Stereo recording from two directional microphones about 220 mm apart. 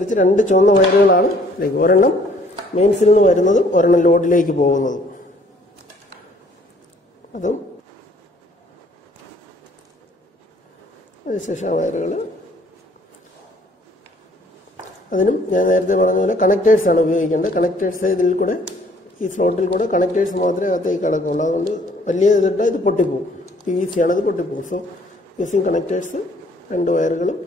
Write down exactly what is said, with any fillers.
രണ്ട് ചുവന്ന വയറുകളാണ് ഇതിലേക്ക്, ഒരെണ്ണം മെയിൻസിൽ നിന്ന് വരുന്നതും ഒരെണ്ണം ലോഡിലേക്ക് പോകുന്നതും. അതും അതിനുശേഷം വയറുകൾ, അതിനും ഞാൻ നേരത്തെ പറഞ്ഞ പോലെ കണക്റ്റേഴ്സ് ആണ് ഉപയോഗിക്കേണ്ടത്. കണക്റ്റേഴ്സ് ഇതിൽ കൂടെ, ഈ സ്ലോട്ടിൽ കൂടെ കണക്റ്റേഴ്സ് മാത്രമേ അകത്തേക്ക് കിടക്കുള്ളൂ. അതുകൊണ്ട് വലിയ ഇതിട്ട് ഇത് പൊട്ടിപ്പോവും, പി വി സി ആണ്, ഇത് പൊട്ടിപ്പോവും. സോ യൂസിങ് കണക്റ്റേഴ്സ് രണ്ട് വയറുകളും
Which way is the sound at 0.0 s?
35° left (ahead or behind).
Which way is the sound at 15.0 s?
35° left (ahead or behind).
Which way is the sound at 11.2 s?
35° left (ahead or behind).